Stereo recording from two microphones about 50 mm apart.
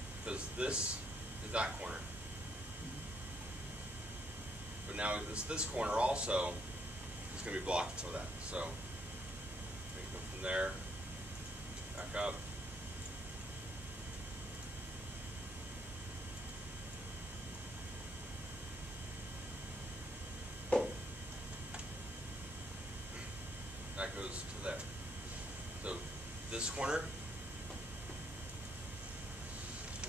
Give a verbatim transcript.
because this is that corner. But now this this corner also is going to be blocked for that. So we go from there, back up. That goes to there. So this corner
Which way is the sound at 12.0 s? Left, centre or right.
Right.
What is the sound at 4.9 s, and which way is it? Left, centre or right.
Speech, right.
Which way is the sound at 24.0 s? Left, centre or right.
Right.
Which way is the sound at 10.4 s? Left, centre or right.
Right.